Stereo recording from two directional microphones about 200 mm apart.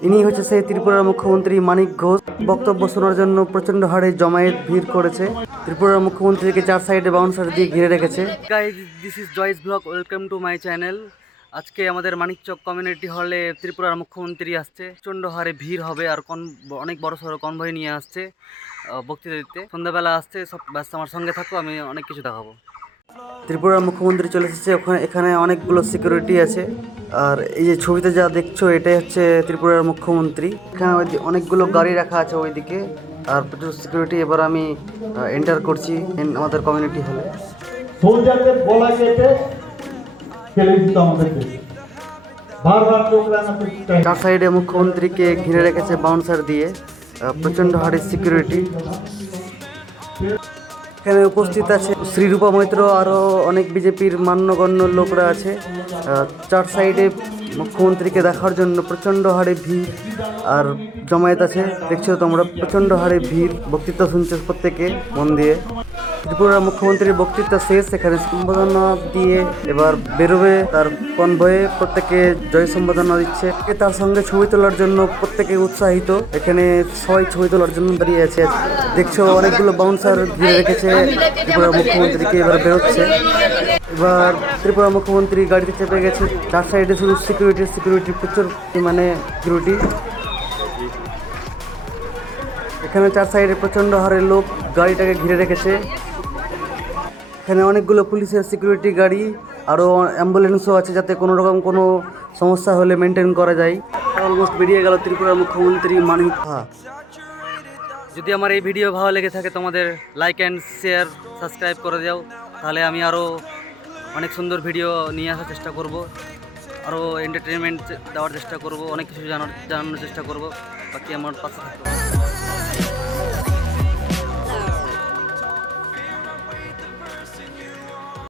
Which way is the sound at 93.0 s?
10° right (ahead or behind).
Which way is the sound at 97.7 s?
10° right (ahead or behind).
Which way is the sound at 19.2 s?
Centre (ahead or behind).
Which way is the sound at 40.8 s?
Centre (ahead or behind).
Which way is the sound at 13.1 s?
15° left (ahead or behind).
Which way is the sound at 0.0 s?
10° right (ahead or behind).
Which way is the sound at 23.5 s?
5° right (ahead or behind).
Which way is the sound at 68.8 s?
15° right (ahead or behind).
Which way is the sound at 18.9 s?
20° left (ahead or behind).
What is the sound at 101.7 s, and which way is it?
Speech, centre (ahead or behind).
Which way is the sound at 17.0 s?
30° left (ahead or behind).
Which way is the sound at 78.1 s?
15° right (ahead or behind).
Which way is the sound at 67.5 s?
5° right (ahead or behind).